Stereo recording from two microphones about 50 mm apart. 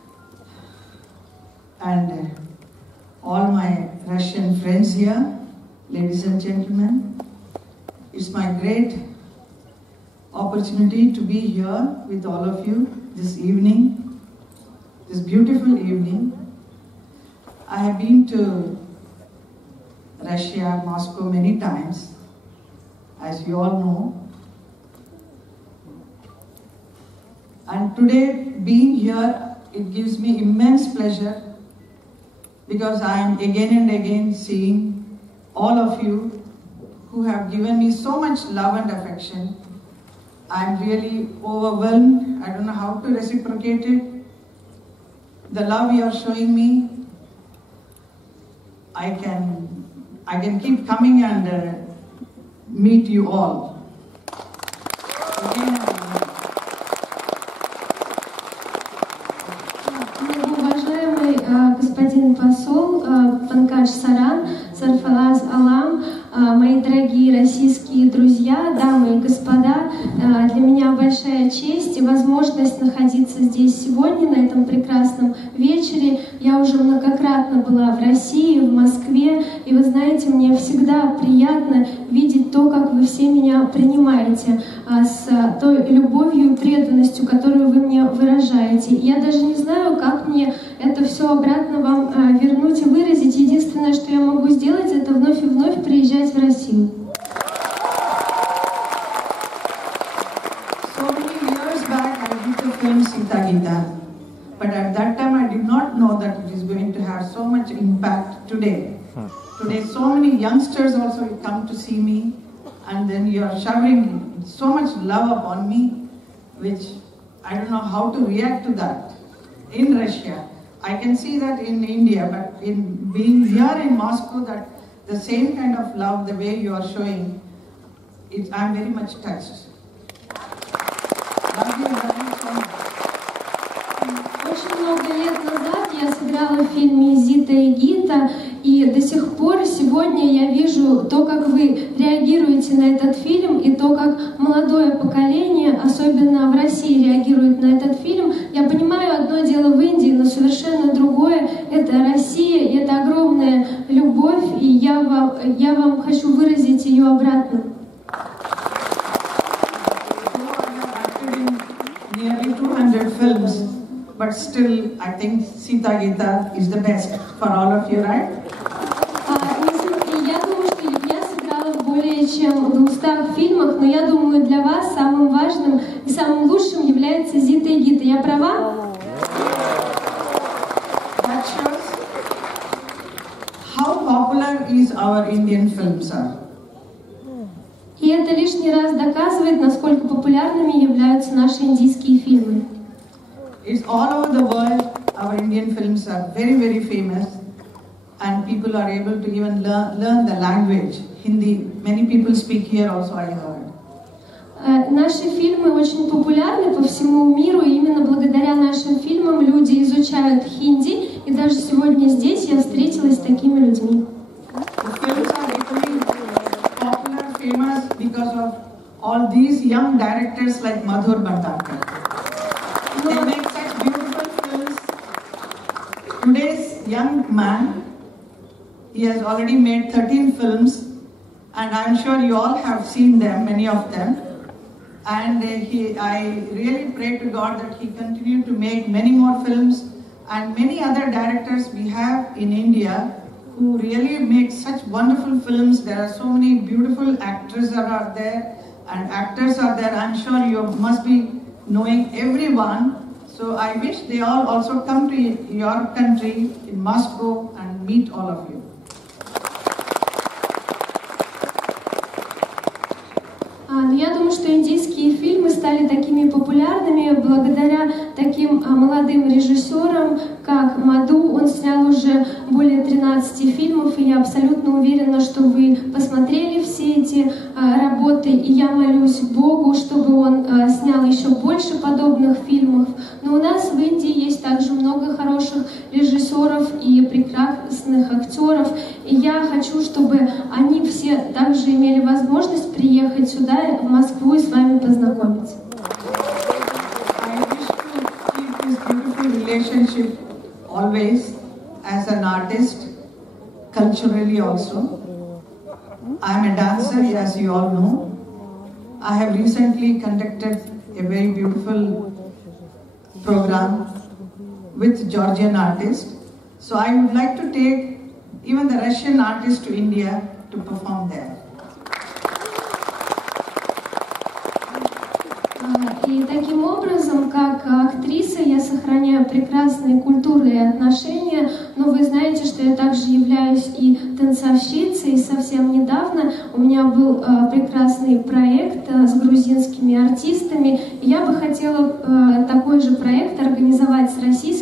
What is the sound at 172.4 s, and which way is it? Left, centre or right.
A woman's voice, centre.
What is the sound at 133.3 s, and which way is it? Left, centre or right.
Applause, left.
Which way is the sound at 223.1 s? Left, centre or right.
Centre.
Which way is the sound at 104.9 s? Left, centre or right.
Centre.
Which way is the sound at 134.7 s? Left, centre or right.
Left.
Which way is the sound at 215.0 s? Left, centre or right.
Centre.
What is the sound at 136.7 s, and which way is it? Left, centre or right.
A woman's voice, centre.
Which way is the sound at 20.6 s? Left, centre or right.
Centre.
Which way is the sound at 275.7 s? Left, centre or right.
Centre.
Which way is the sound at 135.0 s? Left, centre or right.
Centre.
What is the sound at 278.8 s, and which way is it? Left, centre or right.
A woman's voice, centre.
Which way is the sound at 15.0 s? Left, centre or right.
Centre.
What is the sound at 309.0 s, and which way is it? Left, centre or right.
A woman's voice, centre.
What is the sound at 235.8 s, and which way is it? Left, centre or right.
Speech, centre.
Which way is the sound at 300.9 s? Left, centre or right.
Centre.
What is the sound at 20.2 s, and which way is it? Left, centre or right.
A woman's voice, centre.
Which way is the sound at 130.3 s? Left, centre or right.
Centre.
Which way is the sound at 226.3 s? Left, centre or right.
Centre.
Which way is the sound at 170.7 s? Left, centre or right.
Right.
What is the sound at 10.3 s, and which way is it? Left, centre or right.
A man's voice, centre.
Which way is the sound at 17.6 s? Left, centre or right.
Centre.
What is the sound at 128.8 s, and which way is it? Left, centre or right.
A woman's voice, centre.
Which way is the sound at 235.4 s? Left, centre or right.
Right.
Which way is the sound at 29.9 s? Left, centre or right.
Centre.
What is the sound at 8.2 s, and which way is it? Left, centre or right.
A man's voice, centre.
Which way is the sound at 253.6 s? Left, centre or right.
Centre.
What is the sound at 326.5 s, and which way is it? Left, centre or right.
A woman's voice, centre.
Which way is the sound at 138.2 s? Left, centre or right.
Centre.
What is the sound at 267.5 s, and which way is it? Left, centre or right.
A woman's voice, centre.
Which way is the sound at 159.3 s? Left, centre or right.
Centre.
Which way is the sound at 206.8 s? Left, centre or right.
Centre.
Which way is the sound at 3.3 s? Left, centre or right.
Centre.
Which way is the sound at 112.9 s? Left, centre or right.
Centre.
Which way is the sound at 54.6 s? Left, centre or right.
Left.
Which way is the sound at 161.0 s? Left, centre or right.
Right.